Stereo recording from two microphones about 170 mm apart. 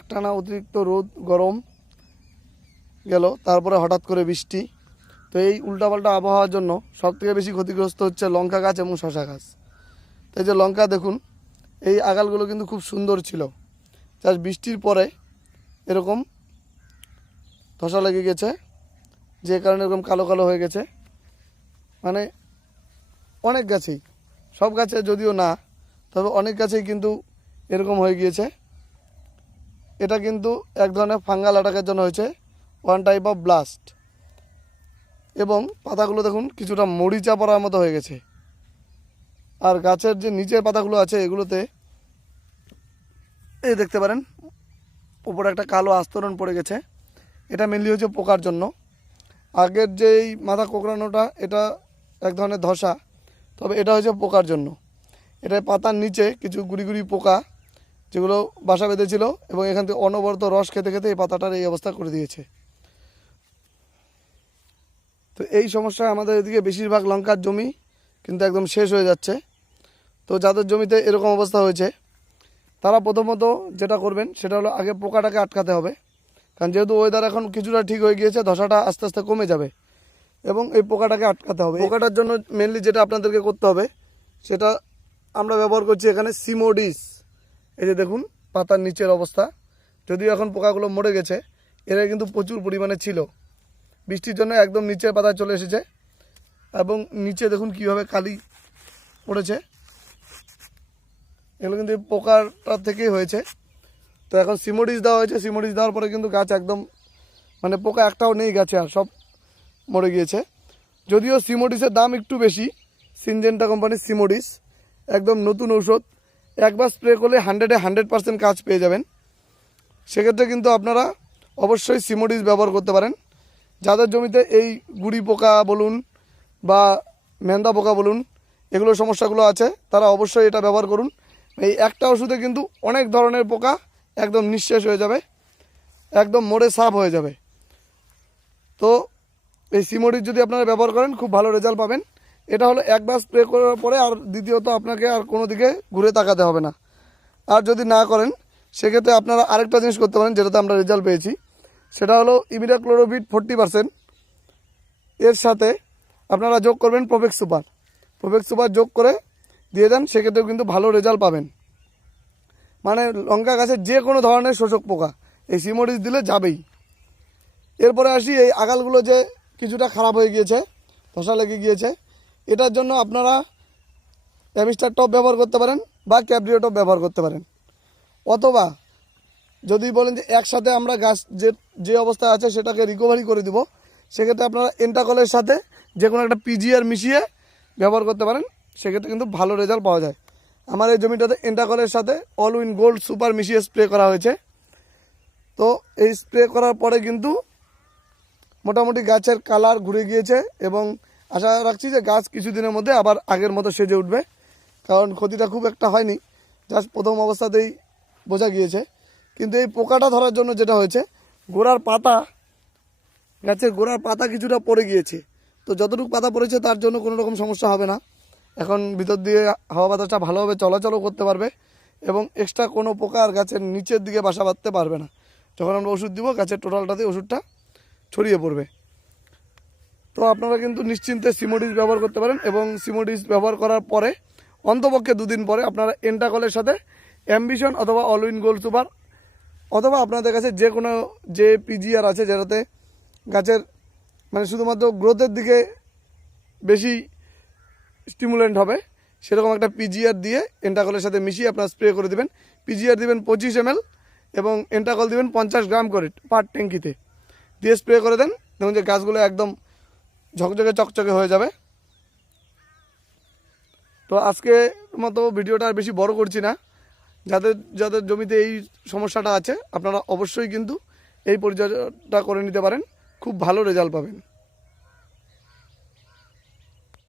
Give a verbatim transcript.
টানা অতিরিক্ত রোদ গরম গেল, তারপরে হঠাৎ করে বৃষ্টি। তো এই উল্টাপাল্টা আবহাওয়ার জন্য সবথেকে বেশি ক্ষতিগ্রস্ত হচ্ছে লঙ্কা গাছ এবং শশা গাছ। তো এই যে লঙ্কা দেখুন, এই আগালগুলো কিন্তু খুব সুন্দর ছিল, জাস্ট বৃষ্টির পরে এরকম ধসা লেগে গেছে, যে কারণে এরকম কালো কালো হয়ে গেছে। মানে অনেক গাছেই, সব গাছে যদিও না, তবে অনেক গাছেই কিন্তু এরকম হয়ে গিয়েছে। এটা কিন্তু এক ধরনের ফাঙ্গাল অ্যাটাকের জন্য হয়েছে, ওয়ান টাইপ অফ ব্লাস্ট। এবং পাতাগুলো দেখুন কিছুটা মরিচা পড়ার মতো হয়ে গেছে। আর গাছের যে নিচের পাতাগুলো আছে এগুলোতে এই দেখতে পারেন উপরে একটা কালো আস্তরণ পড়ে গেছে। এটা মেনলি হচ্ছে পোকার জন্য। আগের যেই মাথা কোঁকড়ানোটা এটা এক ধরনের ধসা, তবে এটা হচ্ছে পোকার জন্য। এটা পাতার নিচে কিছু গুড়ি গুড়ি পোকা যেগুলো বাসা বেঁধেছিল এবং এখান থেকে অনবরত রস খেতে খেতে এই পাতাটার এই অবস্থা করে দিয়েছে। তো এই সমস্যায় আমাদের এদিকে বেশিরভাগ লঙ্কার জমি কিন্তু একদম শেষ হয়ে যাচ্ছে। তো যাদের জমিতে এরকম অবস্থা হয়েছে তারা প্রথমত যেটা করবেন সেটা হলো আগে পোকাটাকে আটকাতে হবে, কারণ যেহেতু ওয়েদার এখন কিছুটা ঠিক হয়ে গিয়েছে, ধসাটা আস্তে আস্তে কমে যাবে এবং এই পোকাটাকে আটকাতে হবে। পোকাটার জন্য মেনলি যেটা আপনাদেরকে করতে হবে সেটা আমরা ব্যবহার করছি এখানে সিমোডিস। এই যে দেখুন পাতার নিচের অবস্থা, যদিও এখন পোকাগুলো মরে গেছে, এরা কিন্তু প্রচুর পরিমাণে ছিল, বৃষ্টির জন্য একদম নিচের পাতায় চলে এসেছে এবং নিচে দেখুন কীভাবে কালি পড়েছে। এগুলো কিন্তু পোকাটা থেকেই হয়েছে। তো এখন সিমোডিস দেওয়া হয়েছে, সিমোডিস দেওয়ার পরে কিন্তু গাছ একদম মানে পোকা একটাও নেই গাছে, আর সব মরে গিয়েছে। যদিও সিমোডিসের দাম একটু বেশি, সিনজেন্টা কোম্পানির সিমোডিস একদম নতুন ঔষধ, একবার স্প্রে করলে হান্ড্রেডে হান্ড্রেড পার্সেন্ট কাজ পেয়ে যাবেন। সেক্ষেত্রে কিন্তু আপনারা অবশ্যই সিমোডিস ব্যবহার করতে পারেন। যাদের জমিতে এই গুড়ি পোকা বলুন বা মেন্দা পোকা বলুন এগুলো সমস্যাগুলো আছে তারা অবশ্যই এটা ব্যবহার করুন। এই একটা ওষুধে কিন্তু অনেক ধরনের পোকা একদম নিঃশেষ হয়ে যাবে, একদম মরে সাফ হয়ে যাবে। তো এই সিমোডিস যদি আপনারা ব্যবহার করেন খুব ভালো রেজাল্ট পাবেন। এটা হলো একবার স্প্রে করার পরে আর দ্বিতীয়ত আপনাকে আর কোনো দিকে ঘুরে তাকাতে হবে না। আর যদি না করেন সেক্ষেত্রে আপনারা আরেকটা জিনিস করতে পারেন, যেটাতে আমরা রেজাল্ট পেয়েছি, সেটা হলো ইমিডাক্লোরোপিড ফোর্টি পার্সেন্ট, এর সাথে আপনারা যোগ করবেন প্রোফেক্স সুপার। প্রোফেক্স সুপার যোগ করে দিয়ে দেন, সেক্ষেত্রেও কিন্তু ভালো রেজাল্ট পাবেন। মানে লঙ্কা গাছের যে কোনো ধরনের শোষক পোকা এই সিমোডিস দিলে যাবেই। এরপরে আসি এই আগালগুলো যে কিছুটা খারাপ হয়ে গিয়েছে, ধসা লেগে গিয়েছে, এটার জন্য আপনারা অ্যামিস্টার টপ ব্যবহার করতে পারেন বা ক্যাব্রিও টপ ব্যবহার করতে পারেন। অথবা যদি বলেন যে একসাথে আমরা গাছ যে যে অবস্থায় আছে সেটাকে রিকভারি করে দিব, সেক্ষেত্রে আপনারা এন্টাকলের সাথে যে কোনো একটা পিজিআর মিশিয়ে ব্যবহার করতে পারেন, সেক্ষেত্রে কিন্তু ভালো রেজাল্ট পাওয়া যায়। আমার এই জমিটাতে এন্টাকলের সাথে অল উইন গোল্ড সুপার মিশিয়ে স্প্রে করা হয়েছে। তো এই স্প্রে করার পরে কিন্তু মোটামুটি গাছের কালার ঘুরে গিয়েছে এবং আশা রাখছি যে গাছ কিছুদিনের মধ্যে আবার আগের মতো সেজে উঠবে, কারণ ক্ষতিটা খুব একটা হয়নি, জাস্ট প্রথম অবস্থাতেই বোঝা গিয়েছে। কিন্তু এই পোকাটা ধরার জন্য যেটা হয়েছে, গোড়ার পাতা, গাছের গোড়ার পাতা কিছুটা পড়ে গিয়েছে। তো যতটুকু পাতা পড়েছে তার জন্য কোনো রকম সমস্যা হবে না, এখন ভিতর দিয়ে হাওয়া বাতাসটা ভালোভাবে চলাচলও করতে পারবে এবং এক্সট্রা কোনো পোকা আর গাছের নিচের দিকে বাসা বাঁধতে পারবে না। যখন আমরা ওষুধ দিব গাছের টোটালটাতে ওষুধটা ছড়িয়ে পড়বে। তো আপনারা কিন্তু নিশ্চিন্তে সিমোডিস ব্যবহার করতে পারেন এবং সিমোডিস ব্যবহার করার পরে অন্তপক্ষে দুদিন পরে আপনারা এন্টাকলের সাথে অ্যাম্বিশন অথবা অল উইন গোল্ড সুপার অথবা আপনাদের কাছে যে কোনো যে পিজিআর আছে যেটাতে গাছের মানে শুধুমাত্র গ্রোথের দিকে বেশি স্টিমুলেন্ট হবে, সেরকম একটা পিজিআর দিয়ে এন্টাকলের সাথে মিশিয়ে আপনারা স্প্রে করে দেবেন। পিজিআর দিবেন পঁচিশ এম এল এবং এন্টাকল দিবেন পঞ্চাশ গ্রাম করে পার ট্যাঙ্কিতে দিয়ে স্প্রে করে দেন। দেখুন যে গাছগুলো একদম ঝকঝকে চকচকে হয়ে যাবে। তো আজকে মতো ভিডিওটা আর বেশি বড় করছি না। যাদের যাদের জমিতে এই সমস্যাটা আছে আপনারা অবশ্যই কিন্তু এই পরিচর্যাটা করে নিতে পারেন, খুব ভালো রেজাল্ট পাবেন।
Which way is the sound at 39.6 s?
10° right (ahead or behind).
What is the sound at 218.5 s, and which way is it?
A man's voice, 5° left (ahead or behind).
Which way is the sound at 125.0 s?
5° left (ahead or behind).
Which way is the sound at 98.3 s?
10° right (ahead or behind).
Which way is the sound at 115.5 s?
15° right (ahead or behind).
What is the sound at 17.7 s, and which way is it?
Speech, centre (ahead or behind).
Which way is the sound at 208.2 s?
25° right (ahead or behind).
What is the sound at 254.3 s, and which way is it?
A man's voice, 5° right (ahead or behind).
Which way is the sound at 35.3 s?
Centre (ahead or behind).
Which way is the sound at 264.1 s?
10° right (ahead or behind).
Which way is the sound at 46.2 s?
Centre (ahead or behind).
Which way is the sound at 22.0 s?
10° right (ahead or behind).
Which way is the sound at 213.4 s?
10° left (ahead or behind).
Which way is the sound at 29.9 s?
5° right (ahead or behind).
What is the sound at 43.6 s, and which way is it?
Speech, 5° right (ahead or behind).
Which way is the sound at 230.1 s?
15° right (ahead or behind).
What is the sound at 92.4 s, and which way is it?
Speech, 5° right (ahead or behind).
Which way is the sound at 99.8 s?
20° right (ahead or behind).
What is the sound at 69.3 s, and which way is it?
Speech, centre (ahead or behind).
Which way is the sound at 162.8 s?
15° right (ahead or behind).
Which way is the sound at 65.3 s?
Centre (ahead or behind).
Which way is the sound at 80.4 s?
15° right (ahead or behind).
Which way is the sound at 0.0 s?
5° right (ahead or behind).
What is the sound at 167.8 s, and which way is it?
A man's voice, 10° right (ahead or behind).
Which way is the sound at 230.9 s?
5° right (ahead or behind).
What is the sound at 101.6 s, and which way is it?
Speech, 10° right (ahead or behind).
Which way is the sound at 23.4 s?
20° right (ahead or behind).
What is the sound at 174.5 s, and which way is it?
Speech, 25° right (ahead or behind).